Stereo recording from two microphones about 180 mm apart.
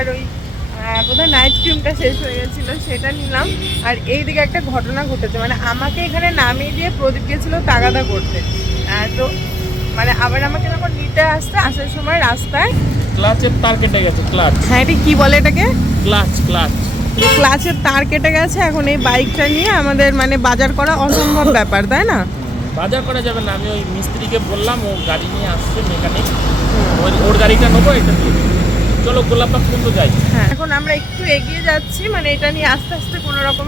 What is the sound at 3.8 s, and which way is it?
Speech, 10° right (ahead or behind).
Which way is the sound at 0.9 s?
10° right (ahead or behind).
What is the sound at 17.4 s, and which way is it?
Speech, 5° right (ahead or behind).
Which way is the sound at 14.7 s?
Centre (ahead or behind).